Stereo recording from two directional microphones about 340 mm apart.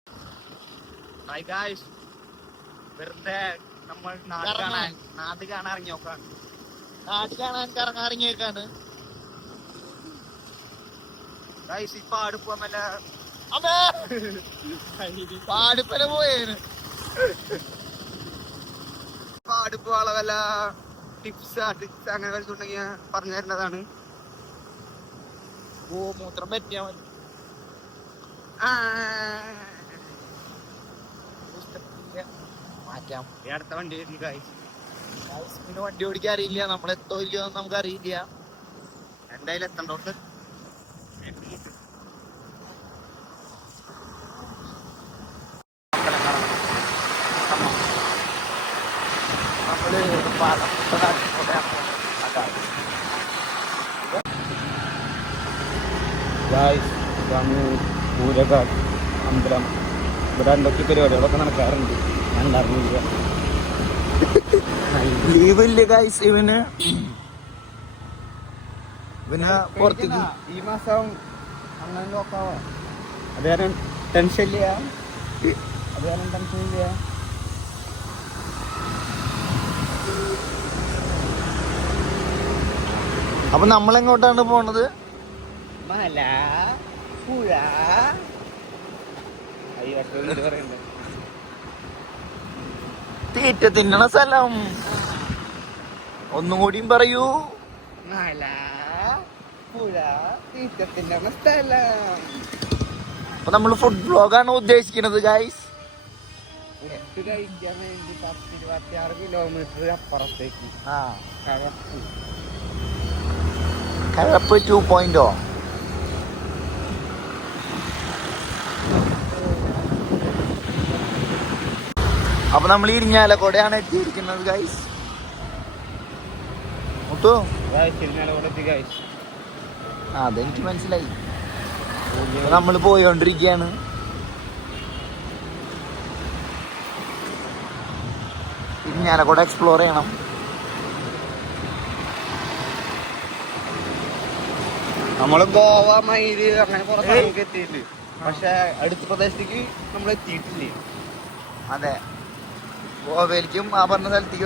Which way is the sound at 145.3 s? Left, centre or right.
Centre.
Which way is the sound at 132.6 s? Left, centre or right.
Centre.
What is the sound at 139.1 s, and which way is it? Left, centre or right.
A man's voice, centre.